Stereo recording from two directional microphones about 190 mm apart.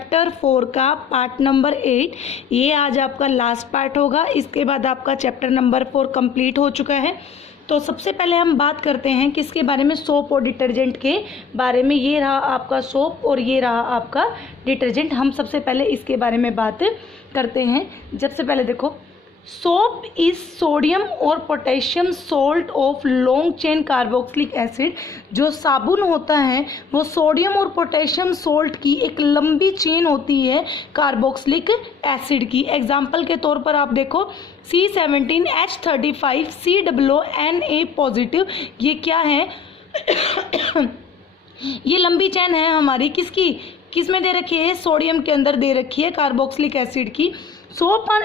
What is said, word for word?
Chapter four का part number eight, ये आज आपका लास्ट पार्ट होगा। इसके बाद आपका चैप्टर नंबर फोर कंप्लीट हो चुका है। तो सबसे पहले हम बात करते हैं किसके बारे में, सोप और डिटर्जेंट के बारे में। ये रहा आपका सोप और ये रहा आपका डिटर्जेंट। हम सबसे पहले इसके बारे में बात करते हैं। सबसे पहले देखो, सोप इज सोडियम और potassium salt of long chain carboxylic acid. जो साबुन होता है वो सोडियम और पोटेशियम सोल्ट की एक लंबी चेन होती है कार्बोक्सिलिक एसिड की। एग्जाम्पल के तौर पर आप देखो, C seventeen H thirty five C W N A positive, ये क्या है ये लंबी चेन है हमारी, किसकी, किस में दे रखी है, सोडियम के अंदर दे रखी है कार्बोक्सिलिक एसिड की। Soap on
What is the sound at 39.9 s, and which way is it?
Cough, 35° left (ahead or behind).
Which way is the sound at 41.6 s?
30° left (ahead or behind).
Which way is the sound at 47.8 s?
10° left (ahead or behind).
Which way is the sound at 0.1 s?
35° left (ahead or behind).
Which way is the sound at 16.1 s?
10° left (ahead or behind).